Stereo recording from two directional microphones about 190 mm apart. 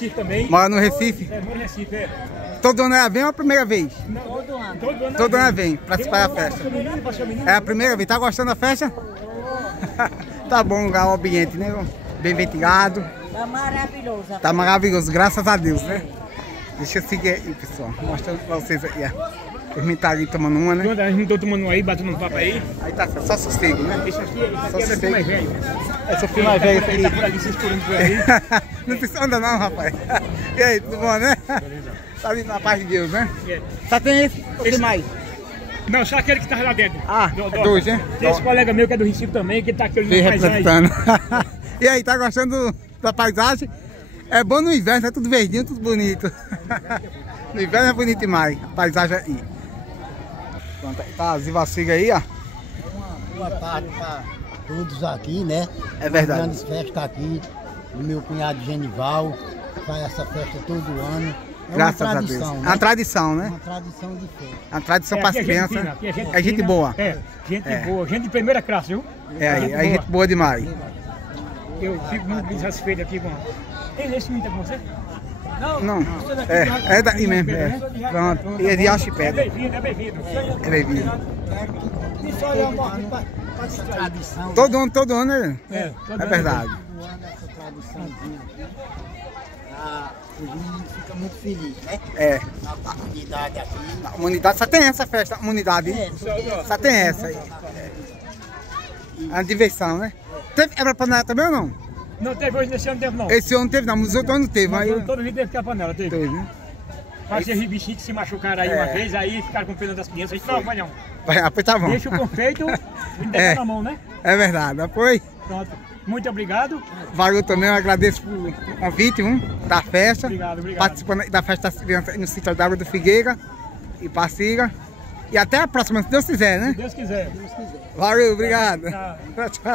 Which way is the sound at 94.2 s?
5° right (ahead or behind).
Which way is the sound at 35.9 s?
70° right (ahead or behind).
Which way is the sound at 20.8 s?
70° right (ahead or behind).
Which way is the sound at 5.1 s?
5° right (ahead or behind).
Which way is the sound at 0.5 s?
5° right (ahead or behind).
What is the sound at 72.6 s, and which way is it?
Speech, 90° right.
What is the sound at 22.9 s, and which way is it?
Speech, 20° right (ahead or behind).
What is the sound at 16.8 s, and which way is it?
Speech, 15° right (ahead or behind).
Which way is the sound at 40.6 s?
30° right (ahead or behind).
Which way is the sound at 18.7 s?
15° right (ahead or behind).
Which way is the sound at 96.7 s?
15° right (ahead or behind).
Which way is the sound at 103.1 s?
15° right (ahead or behind).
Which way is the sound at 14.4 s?
20° right (ahead or behind).